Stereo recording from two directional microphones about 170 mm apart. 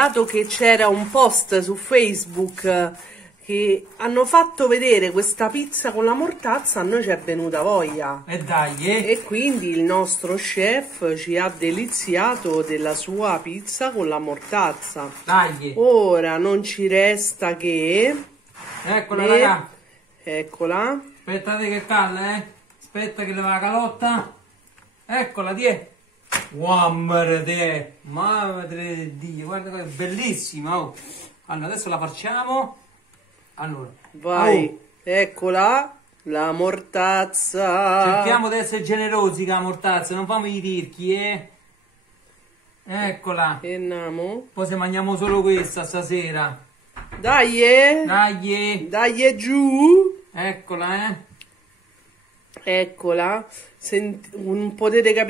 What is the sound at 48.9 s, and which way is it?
Speech, 5° left (ahead or behind).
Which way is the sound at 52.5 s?
10° left (ahead or behind).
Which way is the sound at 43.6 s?
10° left (ahead or behind).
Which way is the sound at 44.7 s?
20° left (ahead or behind).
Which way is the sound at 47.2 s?
10° left (ahead or behind).